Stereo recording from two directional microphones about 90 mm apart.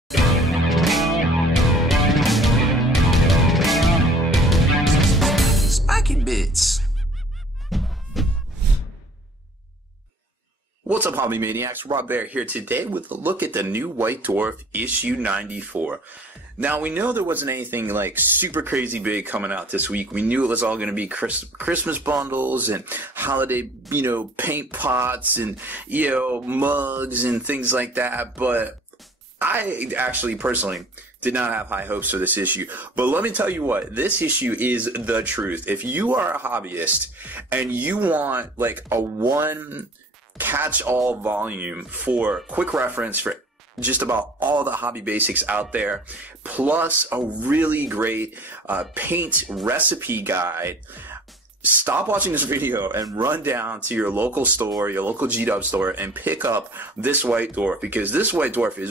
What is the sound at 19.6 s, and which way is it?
Speech, 20° right (ahead or behind).